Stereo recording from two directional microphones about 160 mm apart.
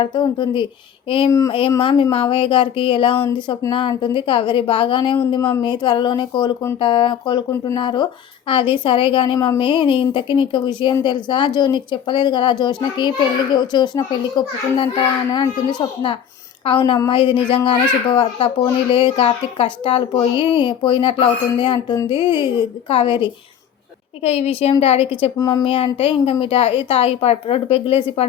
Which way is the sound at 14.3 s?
30° left (ahead or behind).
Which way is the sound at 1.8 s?
30° left (ahead or behind).